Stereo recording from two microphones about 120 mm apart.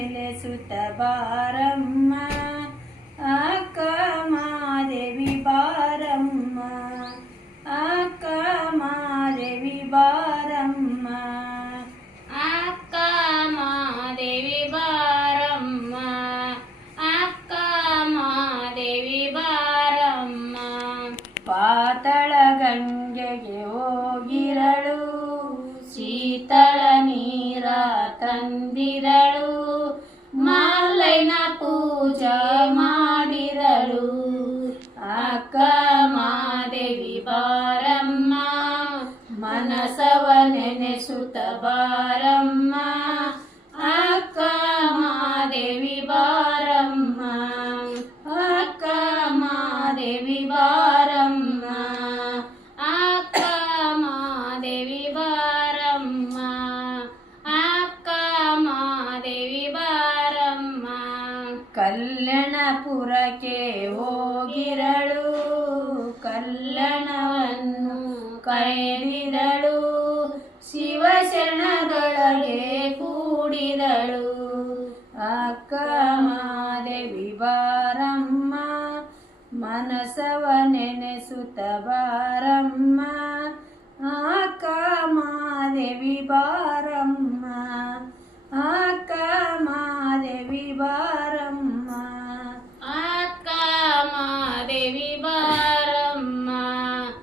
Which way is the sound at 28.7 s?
10° left (ahead or behind).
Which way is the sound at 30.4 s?
5° left (ahead or behind).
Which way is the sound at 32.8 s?
5° left (ahead or behind).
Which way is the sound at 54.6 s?
10° left (ahead or behind).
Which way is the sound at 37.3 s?
5° left (ahead or behind).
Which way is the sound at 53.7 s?
5° left (ahead or behind).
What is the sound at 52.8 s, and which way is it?
Child singing, 10° left (ahead or behind).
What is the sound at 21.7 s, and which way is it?
Singing, 20° right (ahead or behind).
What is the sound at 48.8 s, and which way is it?
Mantra, 10° left (ahead or behind).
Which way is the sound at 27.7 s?
5° left (ahead or behind).